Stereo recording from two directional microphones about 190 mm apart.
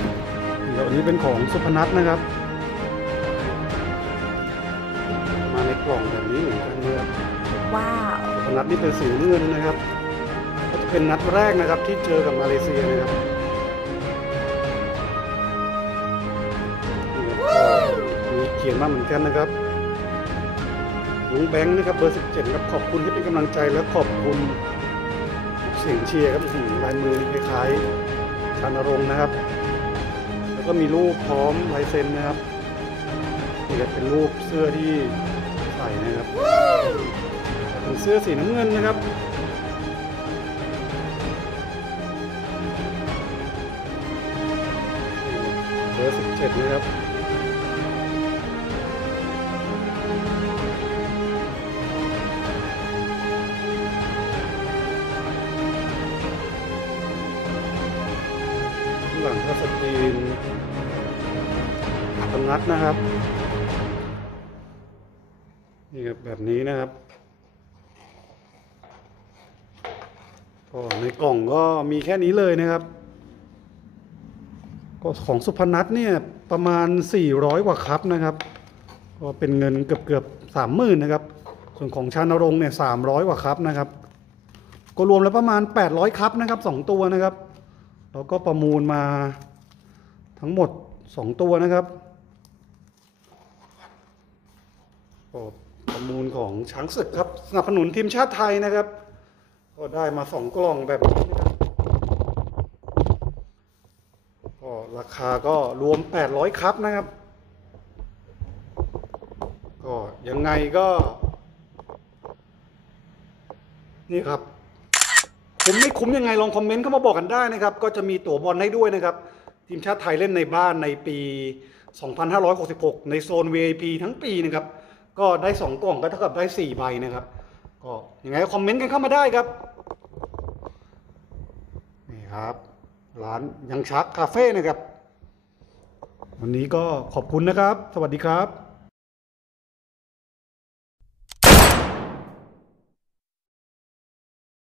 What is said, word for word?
เดี๋ยวนี้เป็นของสุพนัทนะครับมาในกล่องแบบนี้เหมือนกันเลยว้าวสุพนัทนี่เป็นสีเงินนะครับก็จะเป็นนัดแรกนะครับที่เจอกับมาเลเซียนะครับมีเขียนมาเหมือนกันนะครับน้องแบงค์นะครับเบอร์สิบเจ็ดครับขอบคุณที่เป็นกำลังใจและขอบคุณเสียงเชียร์ครับลายมือคล้ายๆชานรงค์นะครับแล้วก็มีรูปพร้อมลายเซ็นนะครับนี่ก็เป็นรูปเสื้อที่ใส่นะครับเป็นเสื้อสีน้ำเงินนะครับเบอร์สิบเจ็ดนะครับหลังก็สกรีนสำนักนะครับนี่ครับแบบนี้นะครับก็ในกล่องก็มีแค่นี้เลยนะครับก็ของสุพนัทเนี่ยประมาณสี่ร้อยกว่าครับนะครับก็เป็นเงินเกือบเกือบสามหมื่นนะครับส่วนของชานรงค์เนี่ยสามร้อยกว่าครับนะครับก็รวมแล้วประมาณแปดร้อยครับนะครับสองตัวนะครับแล้วก็ประมูลมาทั้งหมดสองตัวนะครับประมูลของช้างศึกครับสนับสนุนทีมชาติไทยนะครับก็ได้มาสองกล่องแบบนี้นะครับก็ราคาก็รวมแปดร้อยครับนะครับก็ยังไงก็นี่ครับคุ้มไม่คุ้มยังไงลองคอมเมนต์เข้ามาบอกกันได้นะครับก็จะมีตั๋วบอลให้ด้วยนะครับทีมชาติไทยเล่นในบ้านในปีสองพันห้าร้อยหกสิบหกในโซน วี ไอ พี ทั้งปีนะครับก็ได้สองกล่องก็เท่ากับได้สี่ใบนะครับก็ยังไงคอมเมนต์กันเข้ามาได้ครับนี่ครับร้านยังชักคาเฟ่นะครับวันนี้ก็ขอบคุณนะครับสวัสดีครับ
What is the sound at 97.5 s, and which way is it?
Speech, 15° left (ahead or behind).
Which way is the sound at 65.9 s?
Centre (ahead or behind).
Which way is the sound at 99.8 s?
15° left (ahead or behind).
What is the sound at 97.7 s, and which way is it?
Speech, centre (ahead or behind).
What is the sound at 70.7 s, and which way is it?
Speech, centre (ahead or behind).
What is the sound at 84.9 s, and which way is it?
Speech, 20° left (ahead or behind).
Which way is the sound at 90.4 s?
Centre (ahead or behind).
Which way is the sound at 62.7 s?
5° right (ahead or behind).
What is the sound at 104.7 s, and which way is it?
Speech, 5° left (ahead or behind).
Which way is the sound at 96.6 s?
20° left (ahead or behind).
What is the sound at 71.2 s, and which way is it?
Speech, 15° left (ahead or behind).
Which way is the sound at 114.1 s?
Centre (ahead or behind).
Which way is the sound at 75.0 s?
10° left (ahead or behind).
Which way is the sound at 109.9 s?
Centre (ahead or behind).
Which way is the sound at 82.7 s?
15° left (ahead or behind).